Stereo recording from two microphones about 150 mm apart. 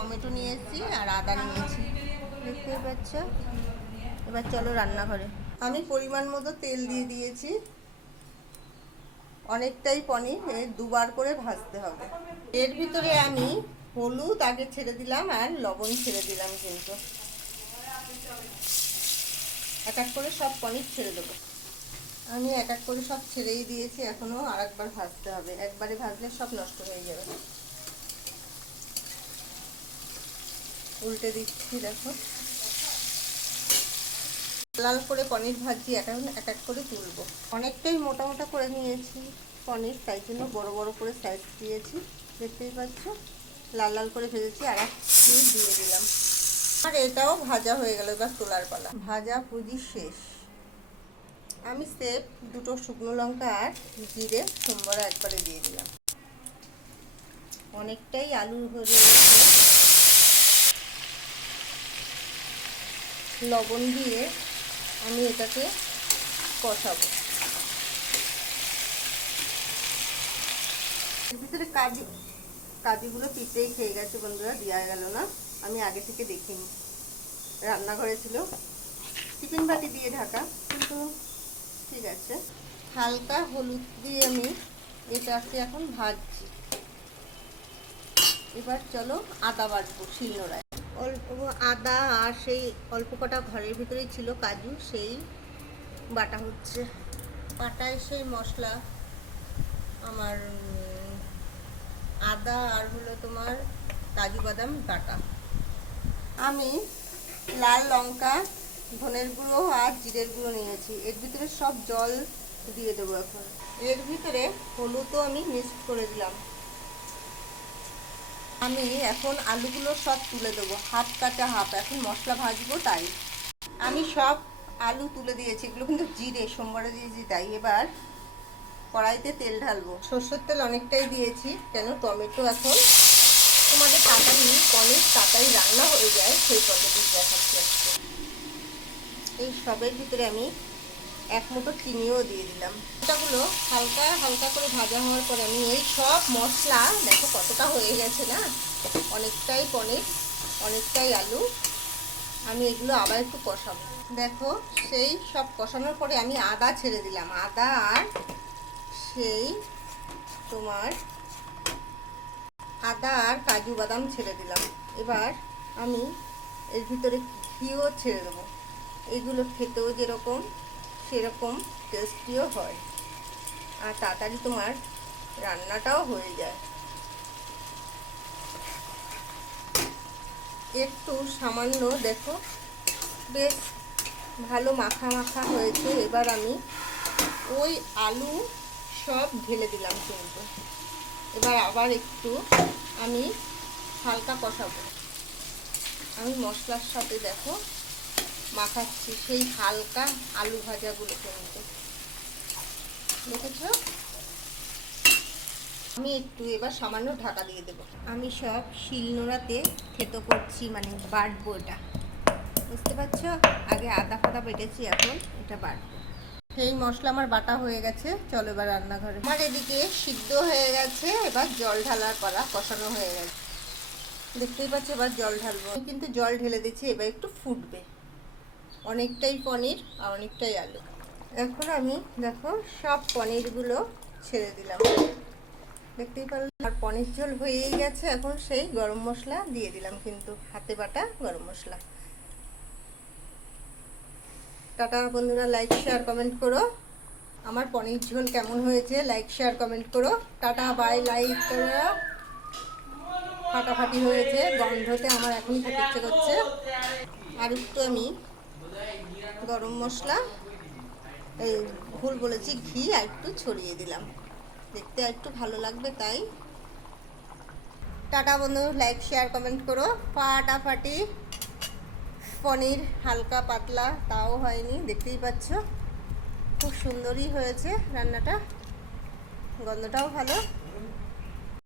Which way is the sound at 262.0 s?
15° right (ahead or behind).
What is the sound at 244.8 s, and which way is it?
Speech, 10° right (ahead or behind).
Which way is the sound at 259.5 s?
20° right (ahead or behind).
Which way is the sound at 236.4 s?
15° right (ahead or behind).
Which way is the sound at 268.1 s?
25° right (ahead or behind).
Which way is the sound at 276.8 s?
15° right (ahead or behind).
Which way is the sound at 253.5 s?
10° right (ahead or behind).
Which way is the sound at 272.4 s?
25° right (ahead or behind).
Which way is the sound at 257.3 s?
35° right (ahead or behind).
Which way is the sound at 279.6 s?
20° right (ahead or behind).